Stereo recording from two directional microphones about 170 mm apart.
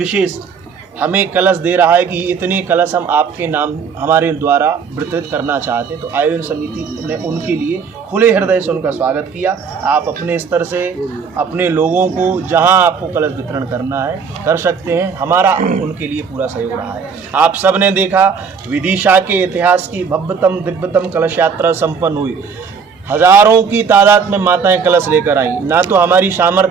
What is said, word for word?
विशेष हमें कलश दे रहा है कि इतने कलश हम आपके नाम हमारे द्वारा वितरित करना चाहते हैं। तो आयोजन समिति ने उनके लिए खुले हृदय से उनका स्वागत किया। आप अपने स्तर से अपने लोगों को जहां आपको कलश वितरण करना है कर सकते हैं, हमारा उनके लिए पूरा सहयोग रहा है। आप सब ने देखा विदिशा के इतिहास की भव्यतम दिव्यतम कलश यात्रा संपन्न हुई। हजारों की तादाद में माताएं कलश लेकर आई। ना तो हमारी सामर्थ्य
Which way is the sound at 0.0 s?
5° right (ahead or behind).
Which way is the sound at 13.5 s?
15° right (ahead or behind).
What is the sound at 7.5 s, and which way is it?
A man's voice, 10° right (ahead or behind).